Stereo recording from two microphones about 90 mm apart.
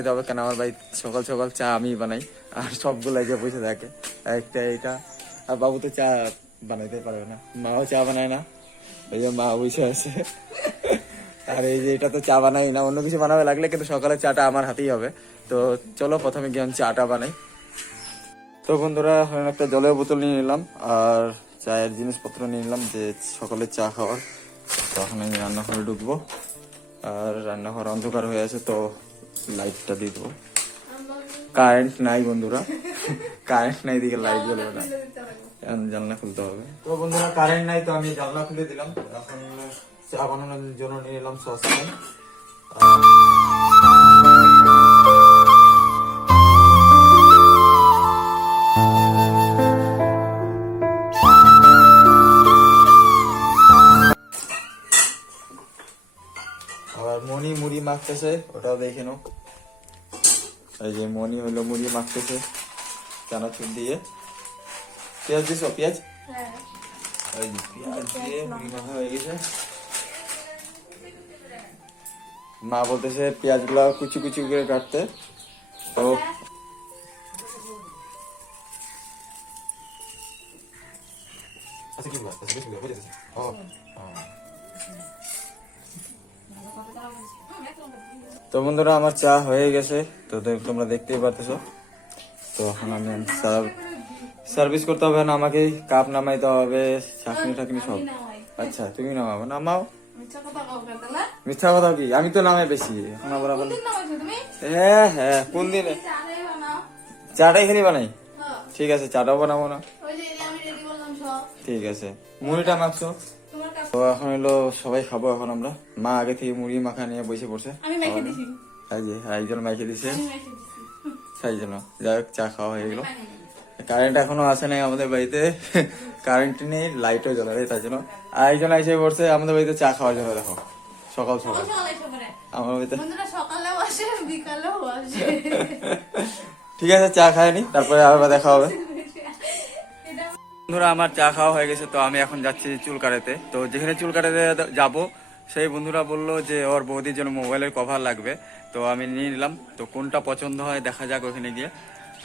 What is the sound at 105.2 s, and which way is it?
A man's voice, centre (ahead or behind).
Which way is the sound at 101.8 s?
45° right (ahead or behind).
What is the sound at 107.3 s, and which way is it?
Speech, 30° right (ahead or behind).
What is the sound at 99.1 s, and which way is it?
Speech, 20° right (ahead or behind).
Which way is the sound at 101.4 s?
35° right (ahead or behind).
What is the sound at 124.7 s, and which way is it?
A man's voice, 5° left (ahead or behind).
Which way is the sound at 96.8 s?
10° right (ahead or behind).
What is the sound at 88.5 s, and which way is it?
Speech, 45° left (ahead or behind).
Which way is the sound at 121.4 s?
Centre (ahead or behind).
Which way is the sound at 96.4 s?
35° right (ahead or behind).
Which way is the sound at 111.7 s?
5° right (ahead or behind).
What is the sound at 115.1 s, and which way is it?
Speech, 20° left (ahead or behind).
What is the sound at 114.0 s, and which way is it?
Speech, 15° left (ahead or behind).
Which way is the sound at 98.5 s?
45° right (ahead or behind).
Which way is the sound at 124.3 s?
20° left (ahead or behind).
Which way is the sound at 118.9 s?
30° left (ahead or behind).